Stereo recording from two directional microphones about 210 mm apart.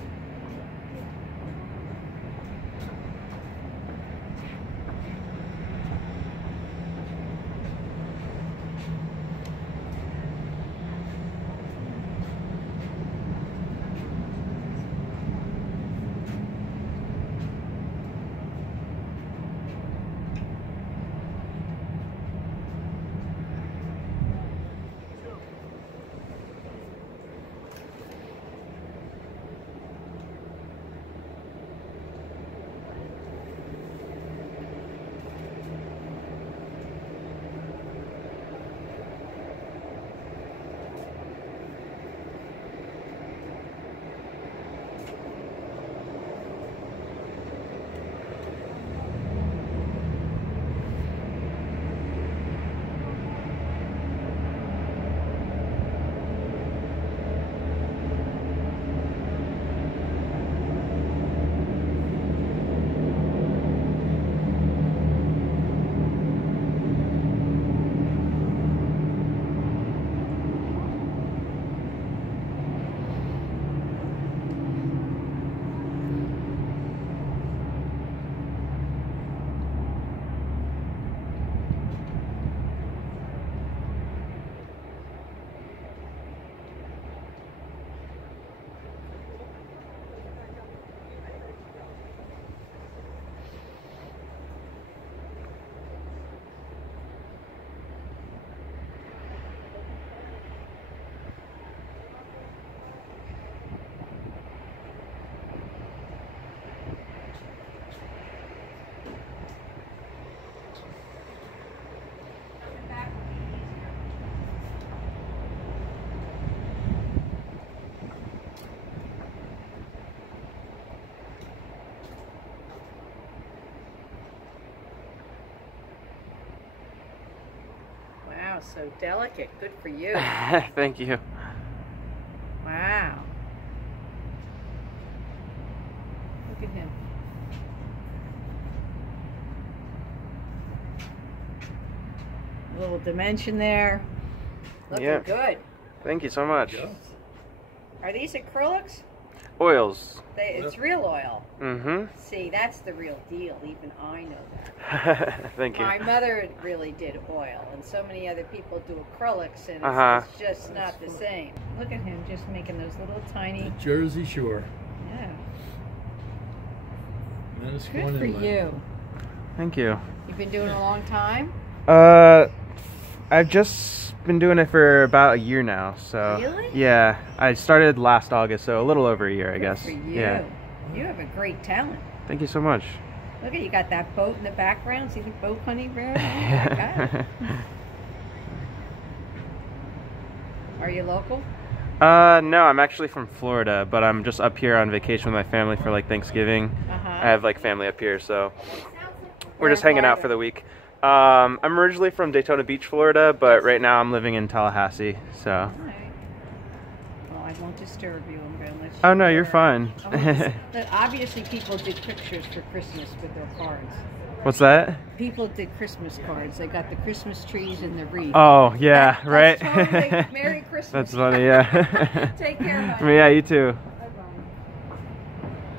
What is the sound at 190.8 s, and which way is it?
Speech, 40° right (ahead or behind).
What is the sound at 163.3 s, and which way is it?
Speech, 40° right (ahead or behind).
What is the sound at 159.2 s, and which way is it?
Speech, 45° right (ahead or behind).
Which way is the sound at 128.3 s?
50° right (ahead or behind).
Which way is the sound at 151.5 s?
5° right (ahead or behind).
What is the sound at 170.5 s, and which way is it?
Speech, 55° right (ahead or behind).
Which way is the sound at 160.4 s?
45° right (ahead or behind).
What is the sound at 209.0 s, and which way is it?
Speech, 5° right (ahead or behind).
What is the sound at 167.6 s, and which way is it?
Speech, 50° right (ahead or behind).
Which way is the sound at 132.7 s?
45° right (ahead or behind).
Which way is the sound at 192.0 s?
10° right (ahead or behind).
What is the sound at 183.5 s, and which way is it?
A woman's voice, 40° right (ahead or behind).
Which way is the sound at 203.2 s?
5° right (ahead or behind).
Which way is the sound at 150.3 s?
45° right (ahead or behind).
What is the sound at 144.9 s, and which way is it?
Speech, 10° right (ahead or behind).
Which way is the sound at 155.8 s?
50° right (ahead or behind).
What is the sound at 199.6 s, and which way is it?
Speech, 10° right (ahead or behind).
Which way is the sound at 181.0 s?
40° right (ahead or behind).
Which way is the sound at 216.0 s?
25° right (ahead or behind).